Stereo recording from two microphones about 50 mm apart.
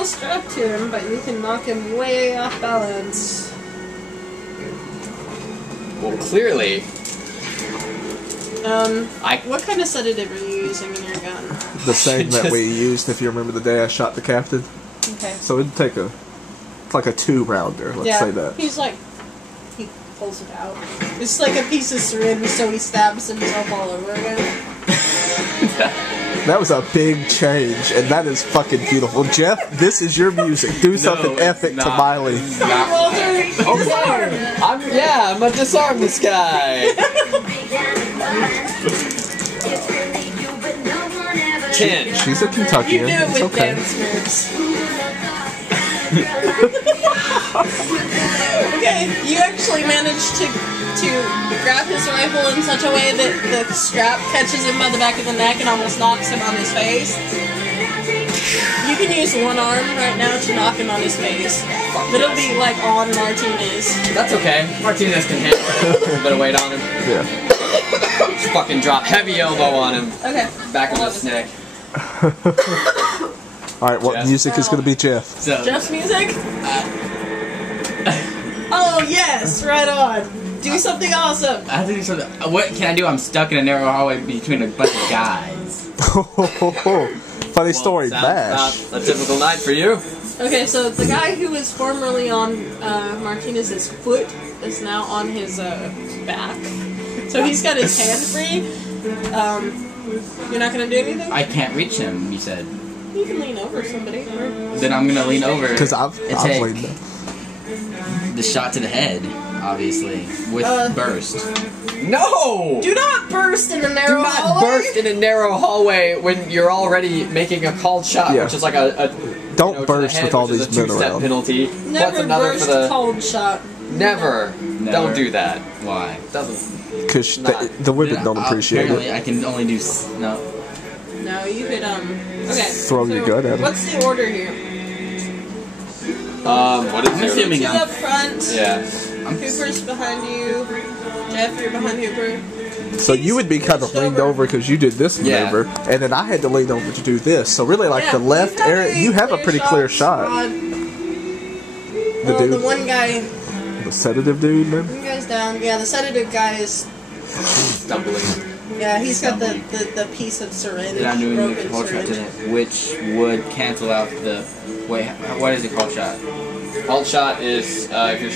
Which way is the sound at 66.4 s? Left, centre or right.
Centre.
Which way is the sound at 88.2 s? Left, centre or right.
Left.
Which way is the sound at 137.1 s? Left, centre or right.
Left.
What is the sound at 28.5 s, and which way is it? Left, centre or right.
Speech, left.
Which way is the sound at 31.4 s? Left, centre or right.
Left.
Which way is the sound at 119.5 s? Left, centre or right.
Left.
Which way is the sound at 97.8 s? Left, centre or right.
Centre.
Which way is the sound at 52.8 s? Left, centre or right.
Centre.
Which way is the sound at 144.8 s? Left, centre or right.
Left.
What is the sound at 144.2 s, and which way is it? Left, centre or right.
Speech, centre.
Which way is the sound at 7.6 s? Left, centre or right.
Left.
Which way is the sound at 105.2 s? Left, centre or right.
Centre.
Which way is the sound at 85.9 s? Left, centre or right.
Left.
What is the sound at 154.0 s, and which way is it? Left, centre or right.
Speech, left.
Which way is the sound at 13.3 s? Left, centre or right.
Left.